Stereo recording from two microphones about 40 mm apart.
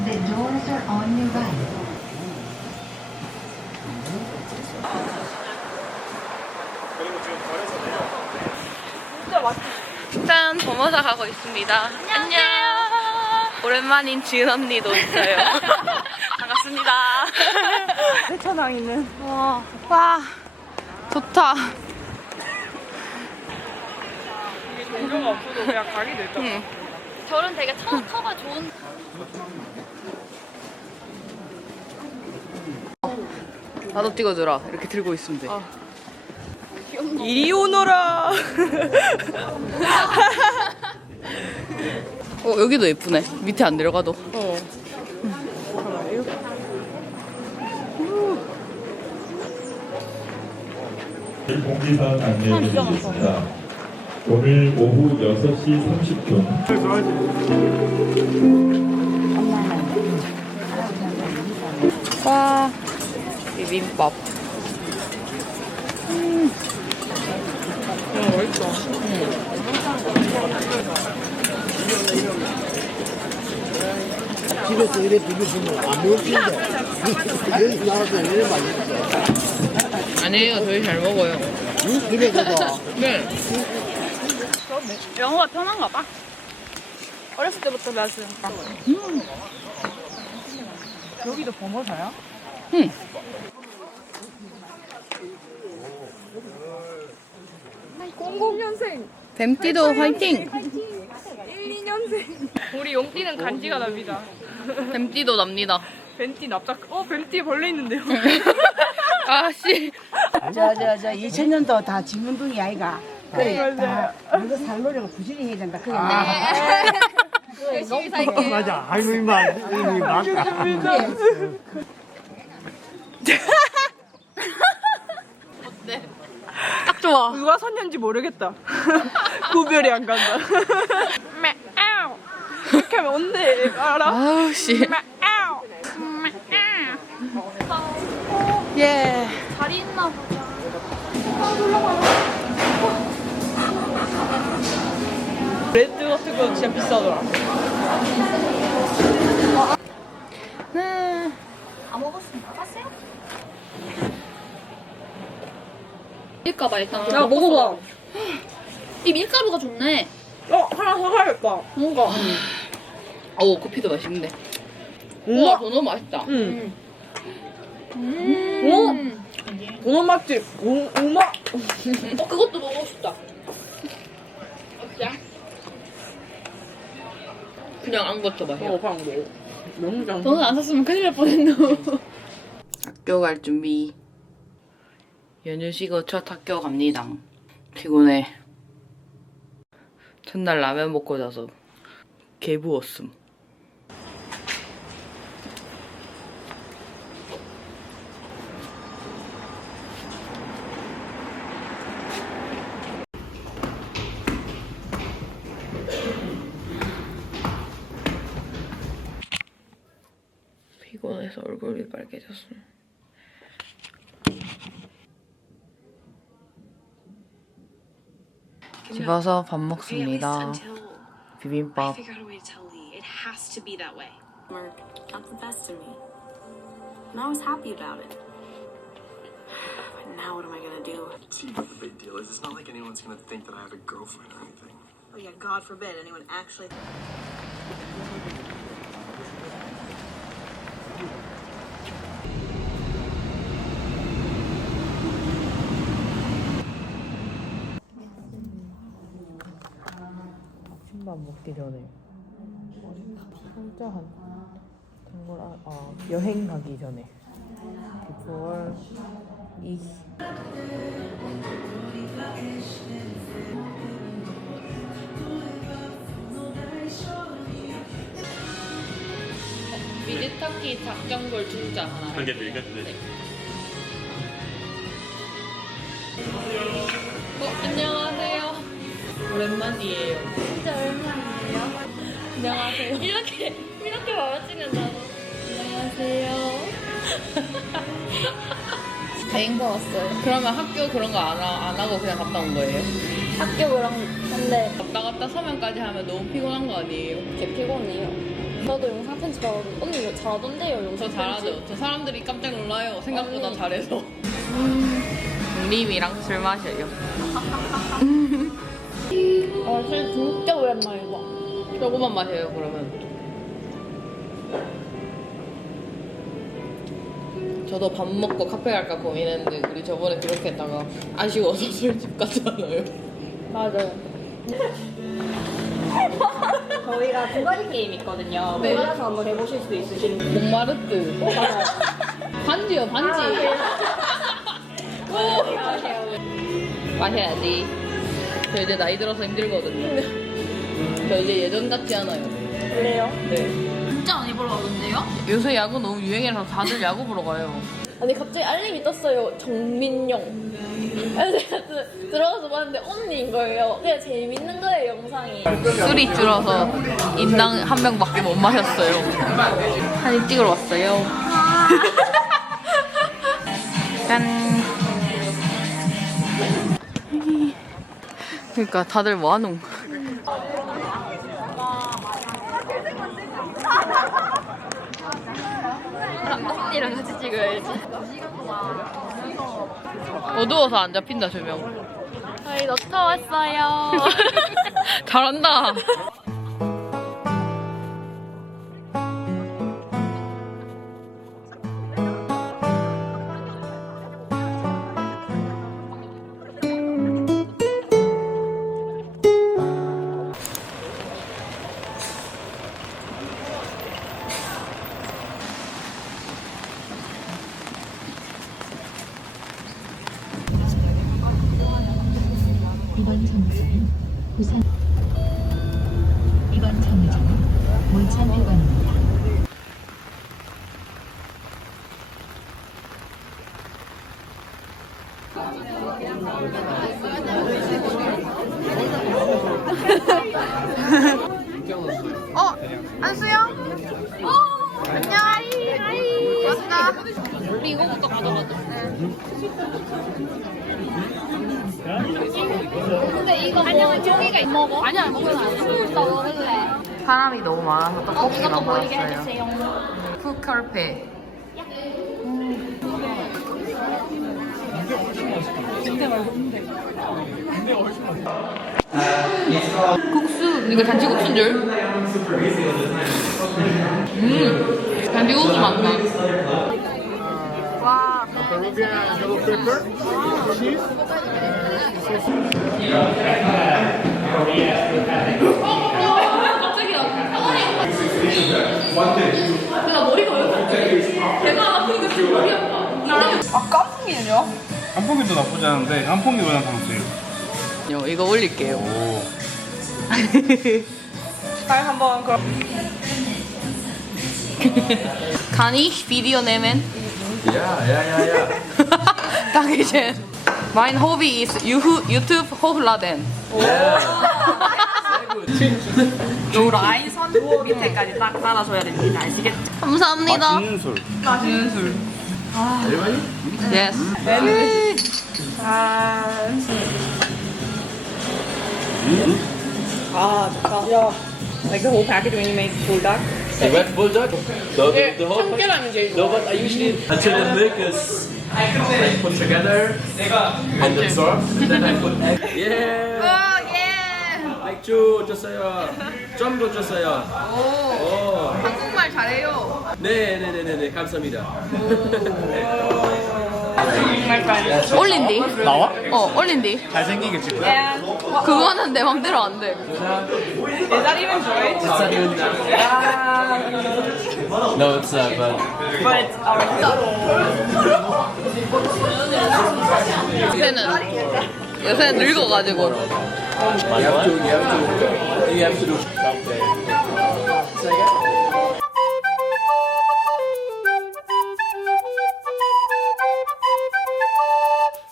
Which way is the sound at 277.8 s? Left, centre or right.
Centre.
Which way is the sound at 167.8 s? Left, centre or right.
Left.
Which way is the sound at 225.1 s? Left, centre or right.
Left.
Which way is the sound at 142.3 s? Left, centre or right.
Centre.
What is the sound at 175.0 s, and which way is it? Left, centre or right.
Clip-clop, left.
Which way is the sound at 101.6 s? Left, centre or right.
Left.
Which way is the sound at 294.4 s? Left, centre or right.
Right.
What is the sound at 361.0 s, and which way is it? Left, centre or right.
Music, right.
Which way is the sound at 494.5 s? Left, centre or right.
Centre.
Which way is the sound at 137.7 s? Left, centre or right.
Right.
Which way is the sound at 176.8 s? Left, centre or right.
Right.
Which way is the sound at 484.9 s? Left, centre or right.
Left.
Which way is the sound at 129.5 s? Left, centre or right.
Right.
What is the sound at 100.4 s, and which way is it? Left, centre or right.
Speech, left.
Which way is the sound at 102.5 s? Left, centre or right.
Centre.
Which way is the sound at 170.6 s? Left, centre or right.
Left.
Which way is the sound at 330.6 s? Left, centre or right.
Right.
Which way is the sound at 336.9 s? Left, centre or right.
Right.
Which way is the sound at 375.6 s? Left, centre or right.
Right.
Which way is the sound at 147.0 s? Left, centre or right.
Centre.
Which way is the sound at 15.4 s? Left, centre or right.
Left.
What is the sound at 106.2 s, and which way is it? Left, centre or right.
Speech, right.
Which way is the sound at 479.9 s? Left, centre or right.
Left.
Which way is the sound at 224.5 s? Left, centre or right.
Left.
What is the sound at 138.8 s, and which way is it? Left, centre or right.
Speech, centre.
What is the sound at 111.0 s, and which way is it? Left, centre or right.
Speech, centre.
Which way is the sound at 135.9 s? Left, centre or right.
Left.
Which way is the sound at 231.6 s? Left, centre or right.
Left.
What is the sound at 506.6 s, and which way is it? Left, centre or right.
A woman's voice, left.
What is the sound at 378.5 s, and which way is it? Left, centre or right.
Chatter, left.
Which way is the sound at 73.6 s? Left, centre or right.
Right.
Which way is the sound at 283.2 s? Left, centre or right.
Left.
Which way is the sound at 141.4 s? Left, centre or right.
Centre.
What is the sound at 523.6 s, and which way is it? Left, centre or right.
A man's voice, centre.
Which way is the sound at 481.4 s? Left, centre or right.
Left.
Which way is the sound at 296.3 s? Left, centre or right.
Centre.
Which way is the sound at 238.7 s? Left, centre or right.
Centre.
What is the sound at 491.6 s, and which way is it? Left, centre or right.
Speech, right.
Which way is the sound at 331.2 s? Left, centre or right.
Right.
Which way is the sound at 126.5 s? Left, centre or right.
Right.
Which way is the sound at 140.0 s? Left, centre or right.
Right.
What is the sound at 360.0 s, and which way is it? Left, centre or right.
A woman's voice, centre.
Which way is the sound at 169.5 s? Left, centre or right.
Left.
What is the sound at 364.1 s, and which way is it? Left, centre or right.
Speech, centre.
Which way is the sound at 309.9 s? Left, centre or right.
Left.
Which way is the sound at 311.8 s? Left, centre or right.
Centre.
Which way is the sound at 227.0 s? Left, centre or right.
Left.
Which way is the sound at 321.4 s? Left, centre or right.
Centre.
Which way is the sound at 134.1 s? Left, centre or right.
Centre.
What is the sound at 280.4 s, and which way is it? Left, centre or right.
Music, left.